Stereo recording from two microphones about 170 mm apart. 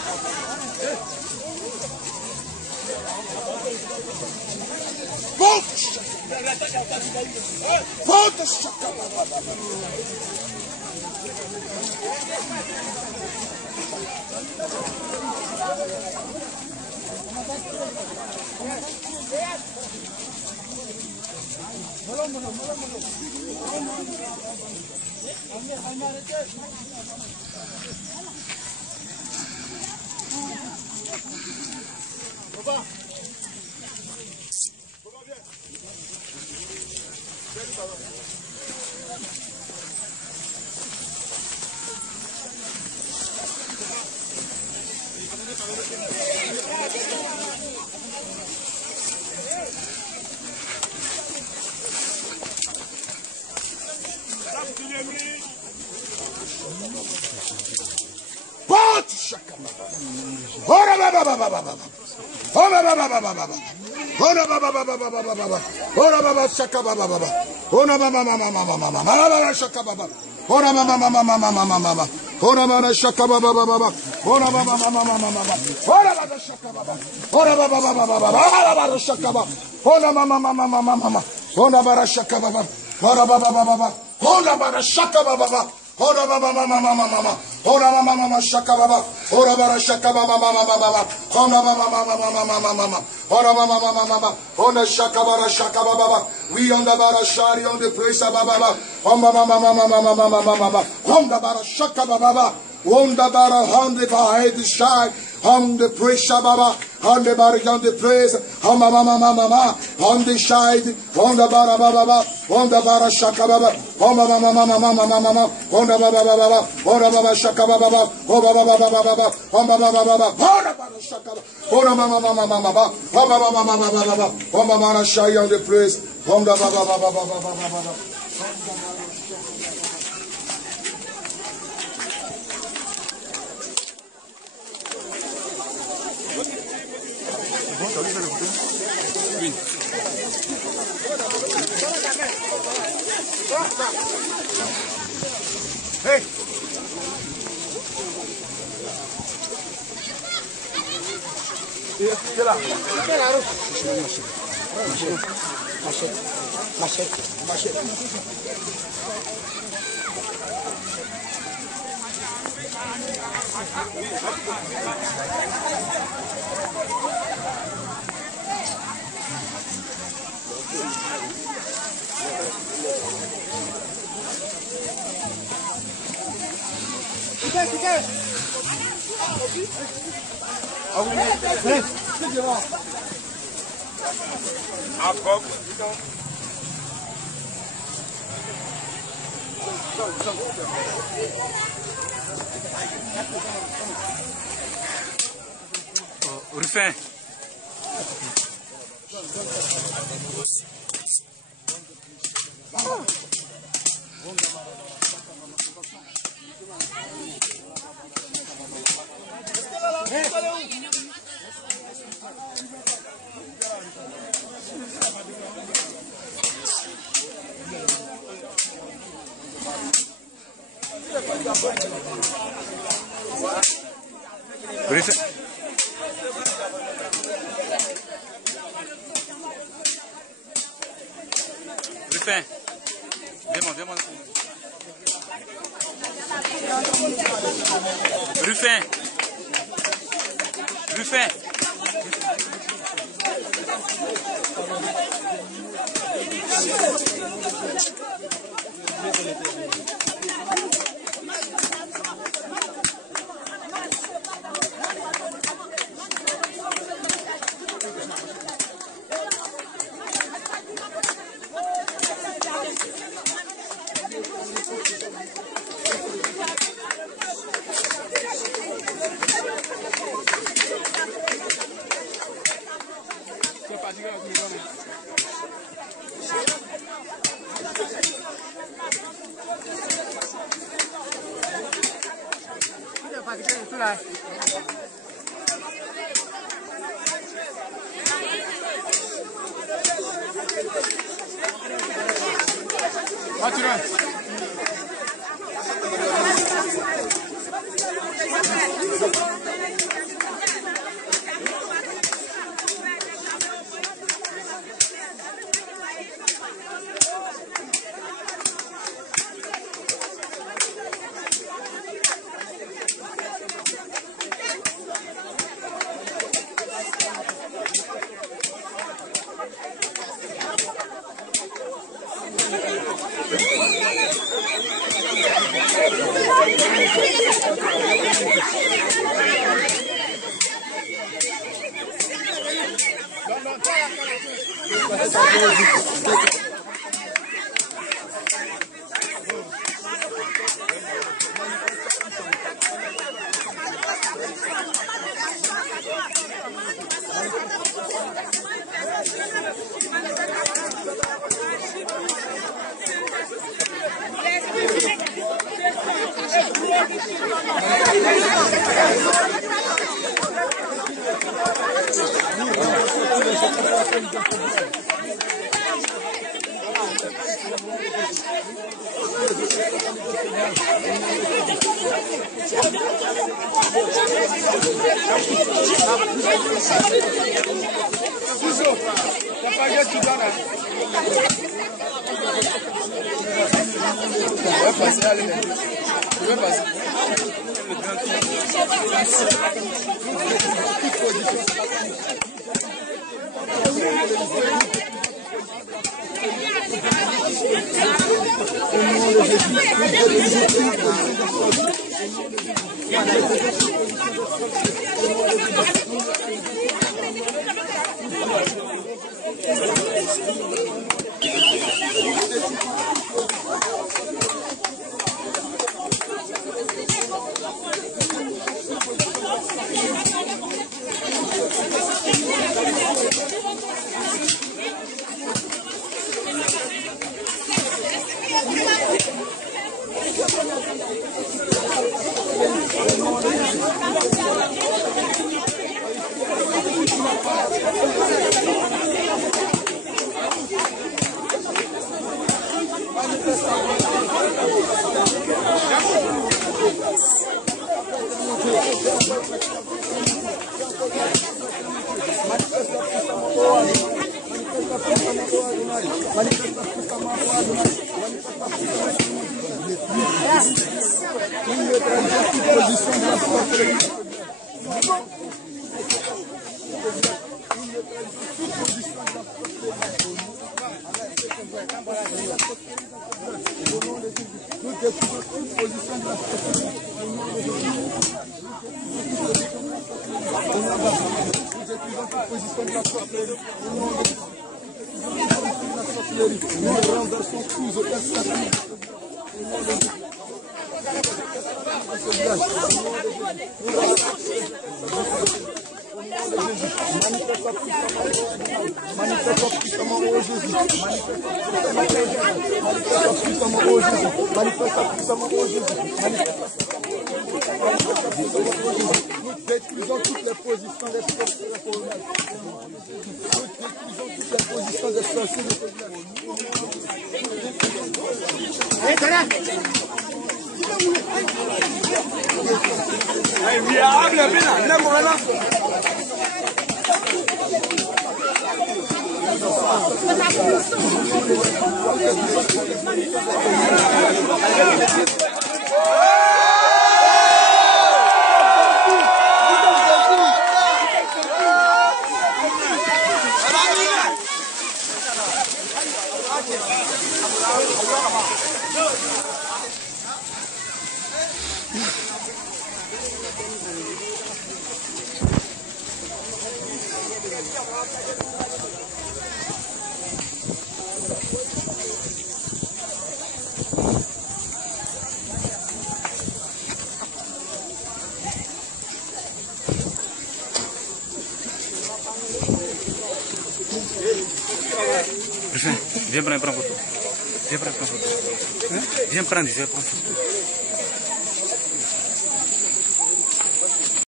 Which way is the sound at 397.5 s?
65° left (ahead or behind).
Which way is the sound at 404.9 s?
65° left (ahead or behind).